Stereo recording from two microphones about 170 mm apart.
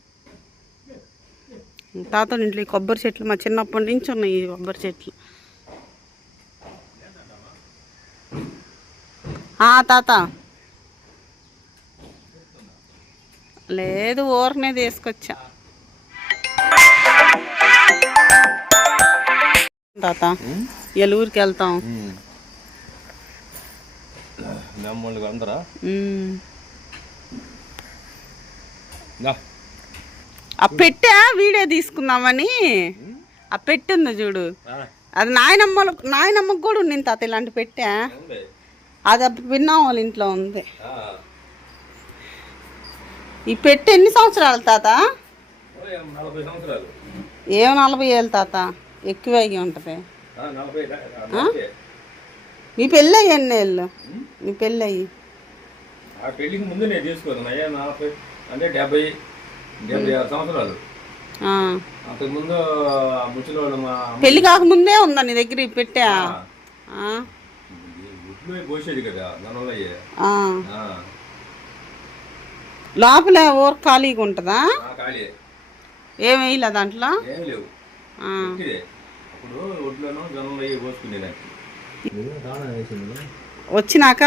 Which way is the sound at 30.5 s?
Centre (ahead or behind).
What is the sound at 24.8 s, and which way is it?
Speech, 75° right (ahead or behind).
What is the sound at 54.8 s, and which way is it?
Speech, 15° right (ahead or behind).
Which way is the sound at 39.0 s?
15° right (ahead or behind).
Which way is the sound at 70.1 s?
30° right (ahead or behind).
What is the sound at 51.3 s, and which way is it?
Speech, centre (ahead or behind).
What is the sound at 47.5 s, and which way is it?
Speech, 10° right (ahead or behind).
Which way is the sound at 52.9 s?
15° right (ahead or behind).